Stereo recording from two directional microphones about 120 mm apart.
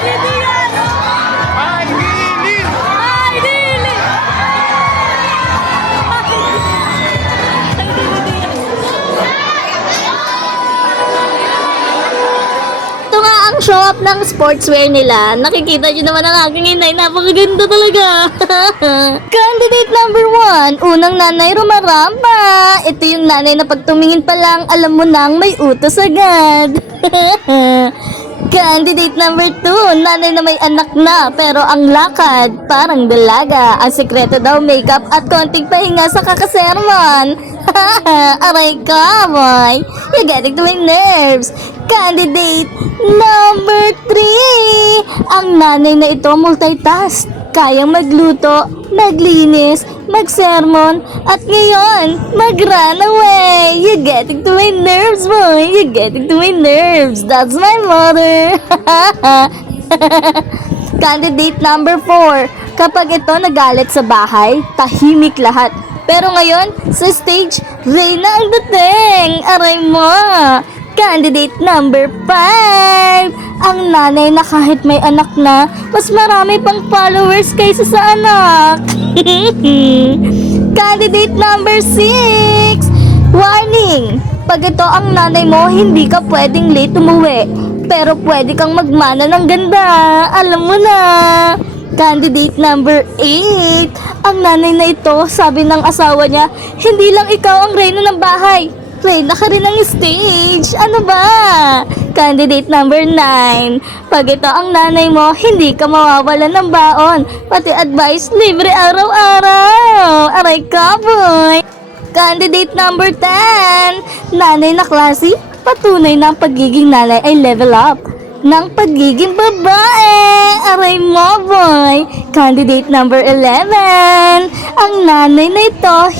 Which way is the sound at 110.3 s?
20° right (ahead or behind).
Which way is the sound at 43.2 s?
30° right (ahead or behind).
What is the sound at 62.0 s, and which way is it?
Speech, 10° right (ahead or behind).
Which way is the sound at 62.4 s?
25° right (ahead or behind).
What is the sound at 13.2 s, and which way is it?
Speech, 40° right (ahead or behind).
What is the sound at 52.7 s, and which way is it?
Music, 25° right (ahead or behind).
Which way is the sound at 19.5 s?
40° right (ahead or behind).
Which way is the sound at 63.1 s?
20° right (ahead or behind).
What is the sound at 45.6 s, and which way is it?
Music, 30° right (ahead or behind).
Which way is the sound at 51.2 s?
30° right (ahead or behind).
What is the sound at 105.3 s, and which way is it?
A woman's voice, 15° right (ahead or behind).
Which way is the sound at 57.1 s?
30° right (ahead or behind).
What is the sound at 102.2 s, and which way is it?
A woman's voice, 15° right (ahead or behind).